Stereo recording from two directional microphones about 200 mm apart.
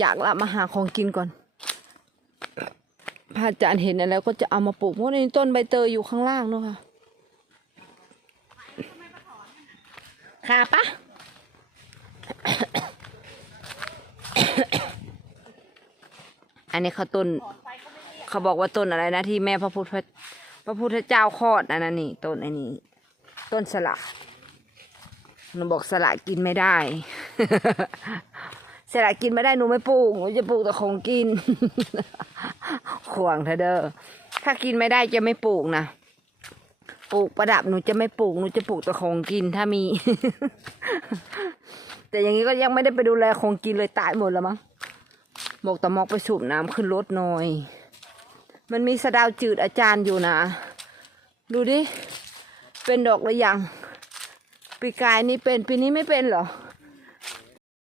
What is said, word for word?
อยากละมาหาของกินก่อนพระอาจารย์เห็นอะไรก็จะเอามาปลูกเพราะในต้นใบเตยอยู่ข้างล่างเนาะค่ะค่ะปะอันนี้เขาต้นเขาบอกว่าต้นอะไรนะที่แม่พระพุทธพระพุทธเจ้าคลอดอันนั้นนี่ต้นไอ้นี่ต้นสละหนูบอกสละกินไม่ได้ สละกินไม่ได้หนูไม่ปลูกหนูจะปลูกแต่ของกิน ขวางเธอเด้อถ้ากินไม่ได้จะไม่ปลูกนะปลูกประดับหนูจะไม่ปลูกหนูจะปลูกแต่ของกินถ้ามี แต่อย่างนี้ก็ยังไม่ได้ไปดูแลของกินเลยตายหมดแล้วมั้งบอกตะมอกไปสูบน้ำขึ้นรถหน่อยมันมีสะดาวจืดอาจารย์อยู่นะดูดิเป็นดอกหรือยังปีกายนี้เป็นปีนี้ไม่เป็นเหรอ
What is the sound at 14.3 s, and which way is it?
Cough, 25° right (ahead or behind).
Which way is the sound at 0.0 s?
20° right (ahead or behind).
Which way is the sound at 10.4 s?
30° right (ahead or behind).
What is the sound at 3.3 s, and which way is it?
Speech, 30° right (ahead or behind).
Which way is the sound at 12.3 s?
20° right (ahead or behind).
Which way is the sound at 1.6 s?
5° left (ahead or behind).